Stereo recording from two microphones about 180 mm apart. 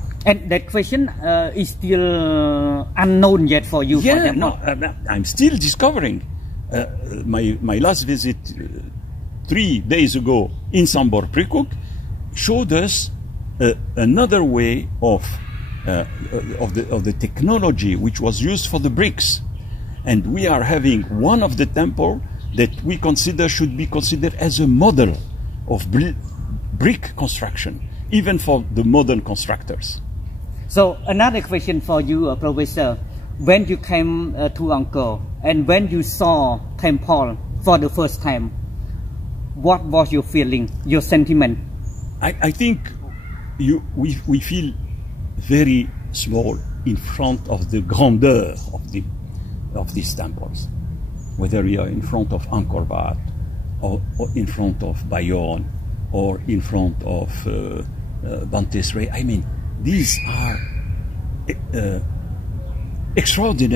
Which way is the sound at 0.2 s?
15° left (ahead or behind).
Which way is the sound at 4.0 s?
50° left (ahead or behind).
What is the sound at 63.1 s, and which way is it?
Speech, 45° left (ahead or behind).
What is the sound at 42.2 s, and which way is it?
A man's voice, 40° left (ahead or behind).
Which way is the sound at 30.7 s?
15° left (ahead or behind).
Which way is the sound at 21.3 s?
45° left (ahead or behind).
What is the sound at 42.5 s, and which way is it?
Speech, 40° left (ahead or behind).